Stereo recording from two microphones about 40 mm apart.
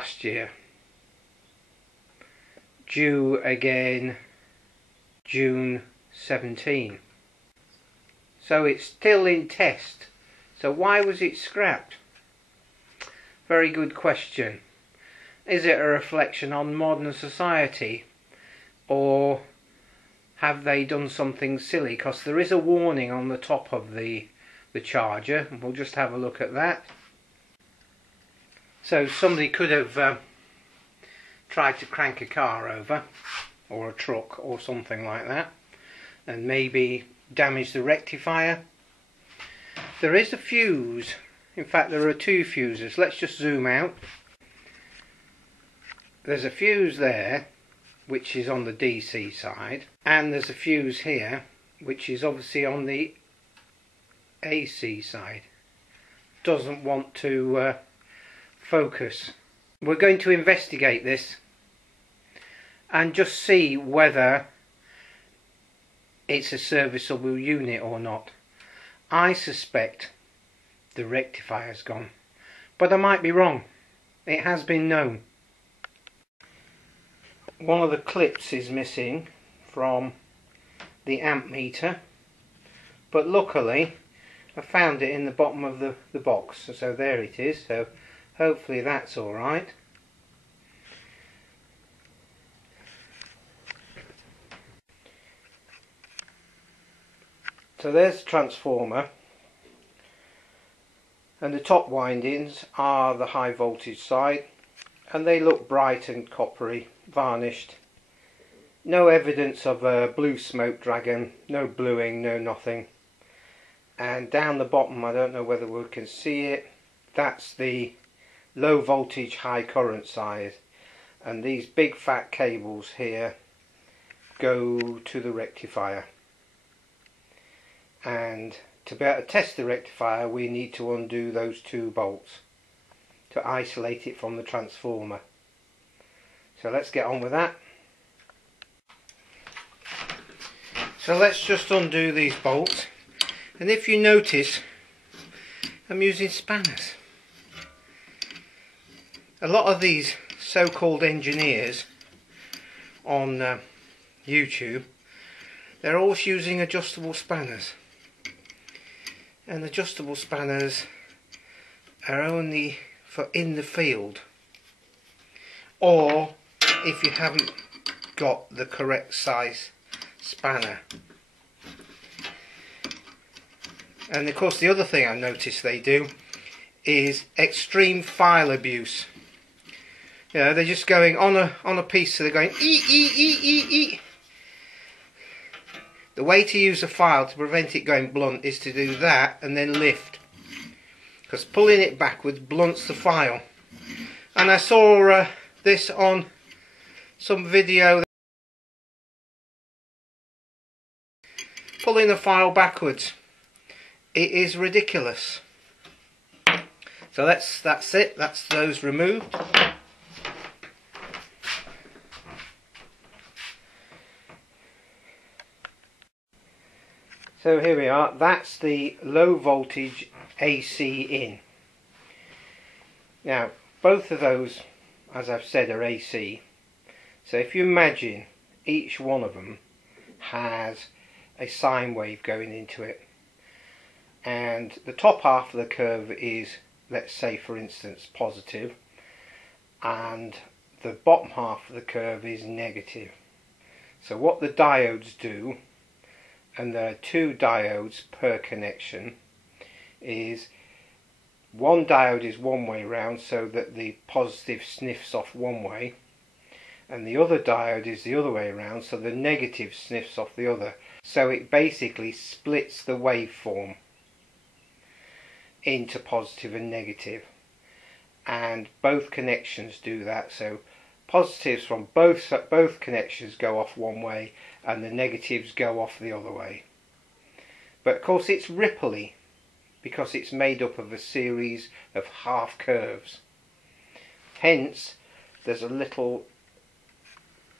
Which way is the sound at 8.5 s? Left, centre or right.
Centre.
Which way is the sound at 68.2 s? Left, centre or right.
Centre.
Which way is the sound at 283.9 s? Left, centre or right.
Centre.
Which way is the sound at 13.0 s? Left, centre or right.
Centre.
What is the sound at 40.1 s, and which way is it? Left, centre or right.
Speech, centre.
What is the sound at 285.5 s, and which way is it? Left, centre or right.
Speech, centre.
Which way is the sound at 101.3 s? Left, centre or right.
Centre.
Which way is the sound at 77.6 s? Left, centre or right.
Centre.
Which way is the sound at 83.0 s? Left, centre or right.
Centre.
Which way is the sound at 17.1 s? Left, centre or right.
Right.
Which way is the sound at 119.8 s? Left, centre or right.
Centre.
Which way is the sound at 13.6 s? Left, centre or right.
Centre.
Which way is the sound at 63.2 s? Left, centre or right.
Centre.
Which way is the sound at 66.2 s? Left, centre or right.
Centre.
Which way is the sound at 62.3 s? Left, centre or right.
Centre.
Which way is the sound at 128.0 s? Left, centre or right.
Centre.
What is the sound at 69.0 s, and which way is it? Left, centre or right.
Speech, centre.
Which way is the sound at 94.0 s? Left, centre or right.
Centre.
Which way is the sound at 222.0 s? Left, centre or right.
Centre.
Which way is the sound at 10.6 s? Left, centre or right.
Centre.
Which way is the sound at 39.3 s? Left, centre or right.
Centre.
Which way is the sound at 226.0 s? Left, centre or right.
Centre.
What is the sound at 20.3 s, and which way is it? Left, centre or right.
Speech, centre.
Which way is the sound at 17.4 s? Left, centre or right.
Centre.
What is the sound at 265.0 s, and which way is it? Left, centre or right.
Speech, centre.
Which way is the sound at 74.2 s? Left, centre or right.
Centre.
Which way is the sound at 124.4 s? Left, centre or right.
Centre.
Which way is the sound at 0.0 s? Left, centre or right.
Centre.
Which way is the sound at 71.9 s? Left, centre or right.
Centre.